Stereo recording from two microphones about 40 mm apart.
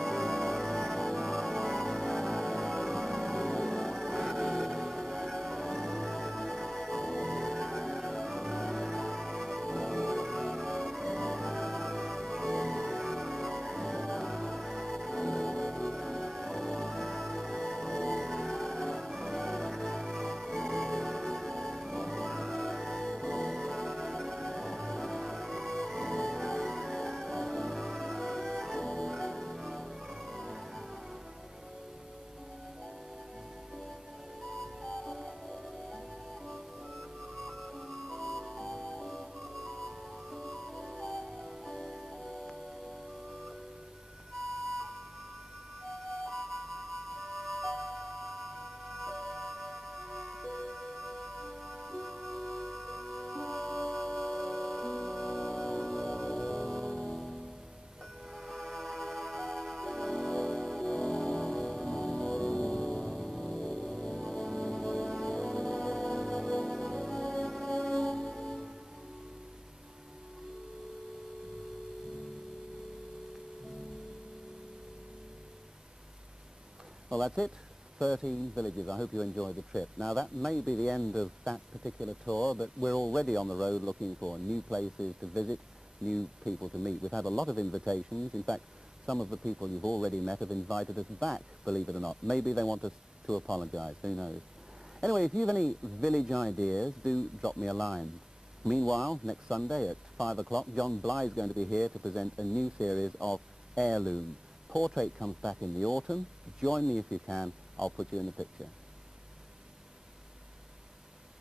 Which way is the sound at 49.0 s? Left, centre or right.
Centre.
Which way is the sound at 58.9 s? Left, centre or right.
Centre.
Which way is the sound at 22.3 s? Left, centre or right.
Centre.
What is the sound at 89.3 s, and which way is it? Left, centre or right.
Speech, centre.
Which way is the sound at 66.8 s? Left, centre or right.
Centre.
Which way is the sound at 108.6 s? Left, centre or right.
Centre.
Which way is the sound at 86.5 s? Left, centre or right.
Centre.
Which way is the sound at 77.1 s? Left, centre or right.
Centre.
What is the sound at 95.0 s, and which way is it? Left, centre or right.
Speech, centre.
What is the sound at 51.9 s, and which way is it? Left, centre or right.
Music, centre.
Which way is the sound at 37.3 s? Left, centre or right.
Centre.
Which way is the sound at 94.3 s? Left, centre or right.
Centre.